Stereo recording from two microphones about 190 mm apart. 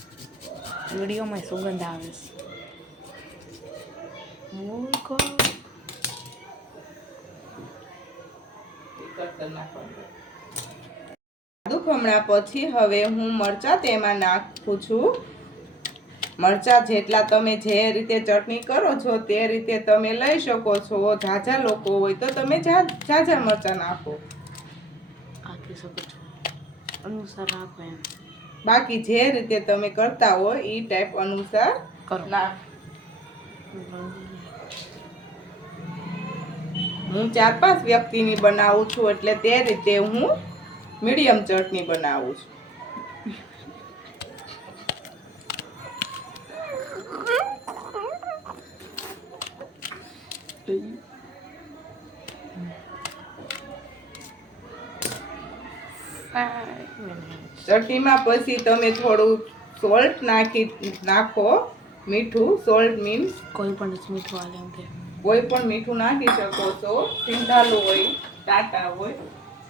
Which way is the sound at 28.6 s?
40° left (ahead or behind).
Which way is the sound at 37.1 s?
25° left (ahead or behind).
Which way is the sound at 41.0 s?
40° left (ahead or behind).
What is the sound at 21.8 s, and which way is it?
Speech, 45° left (ahead or behind).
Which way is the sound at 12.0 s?
40° left (ahead or behind).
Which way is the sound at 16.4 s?
40° left (ahead or behind).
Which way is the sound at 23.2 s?
40° left (ahead or behind).